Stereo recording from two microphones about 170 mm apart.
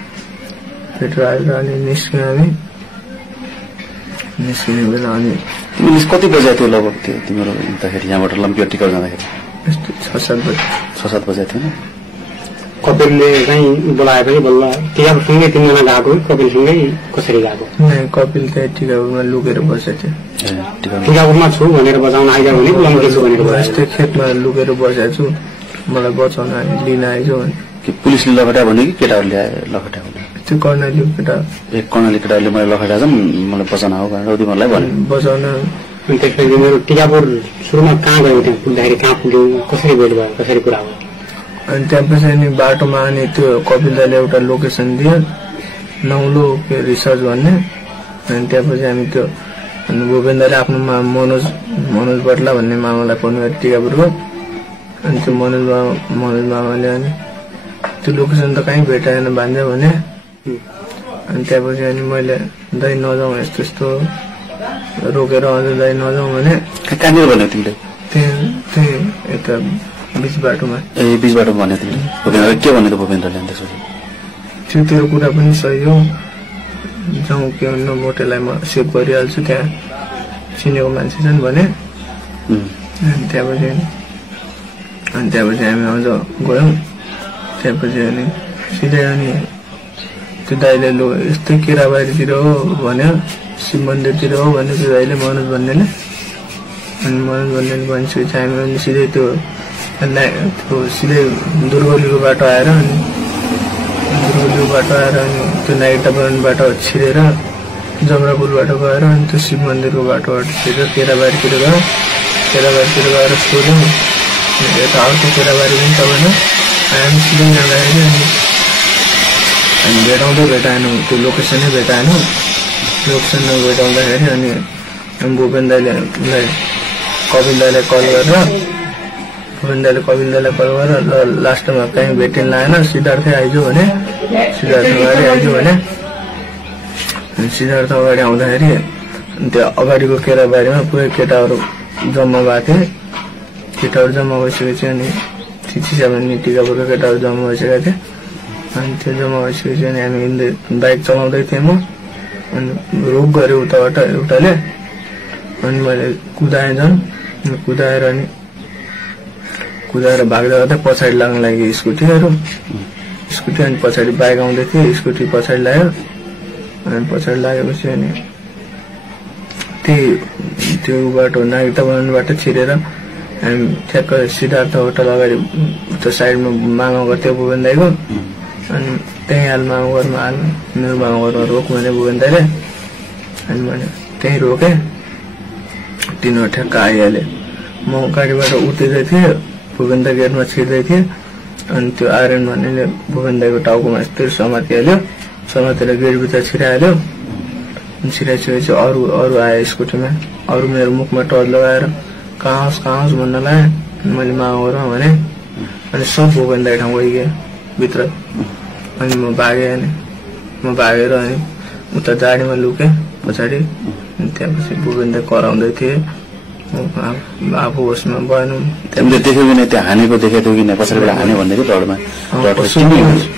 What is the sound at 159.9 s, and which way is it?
A man's voice, 10° right (ahead or behind).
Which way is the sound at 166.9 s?
10° right (ahead or behind).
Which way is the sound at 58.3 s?
10° right (ahead or behind).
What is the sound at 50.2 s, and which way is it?
A man's voice, 15° right (ahead or behind).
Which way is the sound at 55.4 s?
10° right (ahead or behind).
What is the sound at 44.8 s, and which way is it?
A man's voice, 10° right (ahead or behind).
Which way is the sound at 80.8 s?
5° left (ahead or behind).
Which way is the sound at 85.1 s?
Centre (ahead or behind).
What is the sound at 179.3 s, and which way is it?
Speech, 10° right (ahead or behind).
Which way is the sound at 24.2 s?
10° right (ahead or behind).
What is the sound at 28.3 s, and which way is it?
A man's voice, 5° left (ahead or behind).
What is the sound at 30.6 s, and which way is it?
A man's voice, 10° right (ahead or behind).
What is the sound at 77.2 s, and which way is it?
Speech, centre (ahead or behind).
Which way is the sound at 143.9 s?
10° right (ahead or behind).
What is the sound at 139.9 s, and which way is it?
A man's voice, 5° right (ahead or behind).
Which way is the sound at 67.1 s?
Centre (ahead or behind).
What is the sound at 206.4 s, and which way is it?
Speech, 15° right (ahead or behind).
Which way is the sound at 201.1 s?
10° right (ahead or behind).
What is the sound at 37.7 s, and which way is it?
A man's voice, 30° right (ahead or behind).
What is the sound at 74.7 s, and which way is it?
Speech, centre (ahead or behind).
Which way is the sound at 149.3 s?
10° right (ahead or behind).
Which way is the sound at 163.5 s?
10° right (ahead or behind).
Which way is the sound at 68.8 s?
15° right (ahead or behind).